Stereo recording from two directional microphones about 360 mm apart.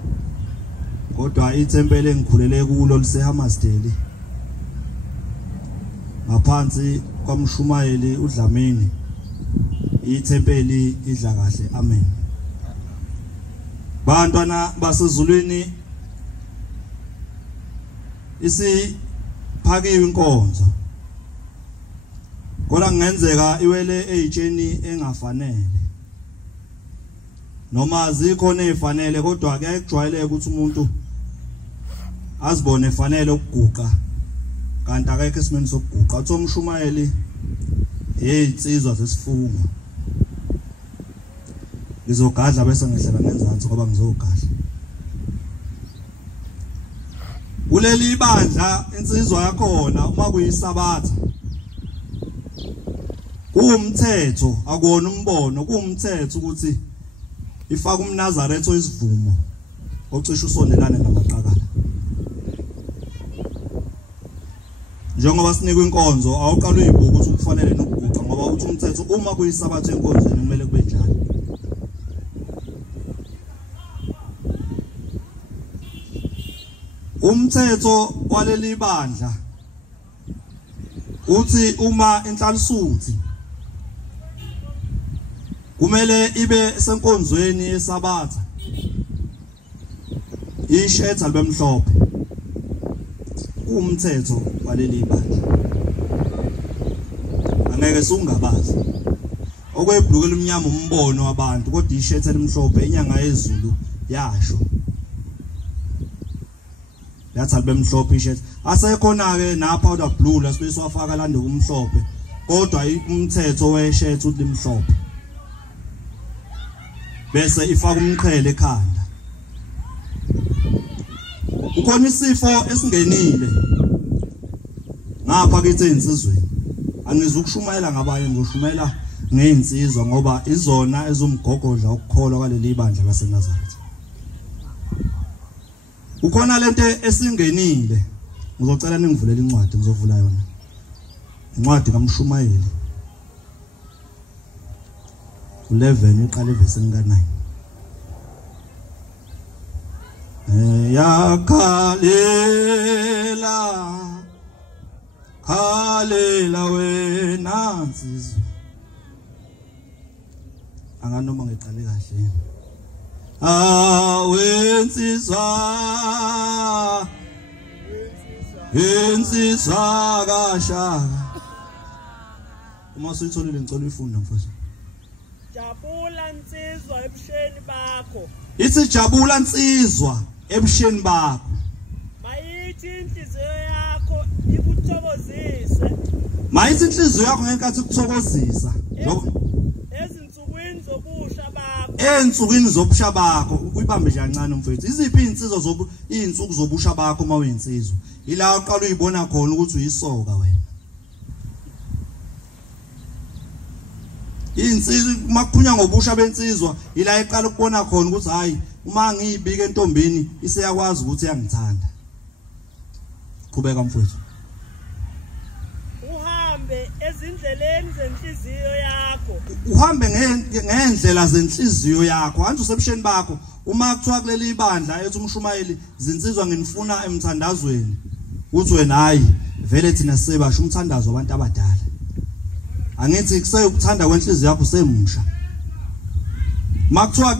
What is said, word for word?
Kodwa ithempeli engikhulele kulo liseHammersdale ngaphansi kwaMshumayeli uDlamini. Ithempeli idla kahle. Amen. Bantwana basezulwini isi phakiwe inkonzo. Kodwa ngenzeka iwele eyitsheni engafanele. Noma zikhona ezifanele kodwa ke kujwayeleke ukuthi umuntu azibone efanele ukuguqa kanti akekho esimeni sokuguqa. Uthi uMshumayeli eyinsizwa zesifungo. Ngizogadla bese ngehlela ngenzansi ngoba ngizogadla. Kuleli bandla insizwa yakhona uma kuyisabatha kuumthetho akona umbono kuumthetho ukuthi ifaka umNazaretho isivumo ocisha usondelane namaqakala. Njengoba sinikwe inkonzo awuqala uyibhuku ukuthi kufanele nokuguqa ngoba uthi umthetho uma kuyisabatha enkonzweni kumele kube njalo. Umthetho waleli bandla uthi uma inhlalisuthi kumele ibe senkonzweni yesabatha ishetha libemhlophe. Umthetho waleli bandla angeke sungabazi okwebhuluku elimnyama umbono wabantu kodwa ishetha elimhlophe inyanga yezulu yasho yathi libemhlophe ishetha. Asekhona ke na powder blue lasibe siwafaka lande kumhlophe kodwa umthetho weshetha uthi limhlophe bese ifaka umqhele ekhanda. Ukhona isifo esingenile ngapha kithi insizweni. Angizukushumayela ngabaye ngoshumayela ngeinsizwa ngoba izona ezomgogodla ukukholwa kwaleli bandla laseNazaretha. Ukhona lento esingenile ngizocela ningivulela incwadi ngizovula yona. Incwadi kaMshumayeli eleven iqala evesini ka nine. Yakhalela khalela wena nsizwa anganoma ngiqale kahle awensizwa wensizwa kashaka uma sitholile ngicela uyifunda mfowethu. Jabula nsizwa ebusheni bakho. Ithi jabula nsizwa ebusheni bakho. Mayithi inhliziyo yakho ikuthokozise. Mayithi inhliziyo yakho ngenkathi ikuthokozisa. Ezinsukwini zobusha bakho. Ensukwini zobusha bakho uyibambe nje kancane mfowethu. Iziphi insizwa zobu izinsuku zobusha bakho uma uyinsizwa? Ila uqala uyibona khona ukuthi uyisoka wena. Insizwa makukhunya ngobusha bensizwa ila eqala ukubona khona ukuthi hayi uma ngiyibika entombini iseyakwazi ukuthi yangithanda. Qhubeka mfowethu. Uhambe ezindleleni zenhliziyo yakho. Uhambe ngendlela zenhliziyo yakho. Antu usebusheni bakho uma kuthiwa kuleli ibandla ethi uMshumayeli zinsizwa nginifuna emthandazweni uthi wena hayi vele thina sisebasha umthandazo wabantu abadala. Angithi kuseyukuthanda kwenhliziyo yakho semusha. Makuthiwa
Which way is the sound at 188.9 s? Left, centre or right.
Centre.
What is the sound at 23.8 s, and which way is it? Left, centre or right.
A man's voice, centre.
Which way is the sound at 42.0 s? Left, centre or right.
Centre.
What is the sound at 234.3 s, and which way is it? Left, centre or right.
A man's voice, centre.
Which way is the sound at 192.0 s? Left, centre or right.
Centre.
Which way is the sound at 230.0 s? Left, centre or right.
Centre.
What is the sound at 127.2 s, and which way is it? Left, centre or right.
A man's voice, centre.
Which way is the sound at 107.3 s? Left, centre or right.
Centre.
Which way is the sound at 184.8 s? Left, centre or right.
Right.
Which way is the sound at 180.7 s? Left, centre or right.
Centre.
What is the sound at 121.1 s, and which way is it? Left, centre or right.
Children playing, centre.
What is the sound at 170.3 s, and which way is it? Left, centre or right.
A man's voice, centre.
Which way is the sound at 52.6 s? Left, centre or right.
Centre.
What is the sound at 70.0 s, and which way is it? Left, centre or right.
Speech, centre.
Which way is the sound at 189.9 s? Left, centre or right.
Right.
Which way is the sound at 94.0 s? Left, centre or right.
Centre.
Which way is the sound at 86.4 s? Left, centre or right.
Centre.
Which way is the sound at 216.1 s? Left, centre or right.
Right.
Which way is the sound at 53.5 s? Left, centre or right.
Centre.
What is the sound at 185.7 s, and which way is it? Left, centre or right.
A man's voice, centre.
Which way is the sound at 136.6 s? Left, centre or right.
Centre.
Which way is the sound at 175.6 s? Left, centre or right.
Right.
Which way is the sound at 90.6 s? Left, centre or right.
Centre.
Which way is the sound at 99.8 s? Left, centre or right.
Centre.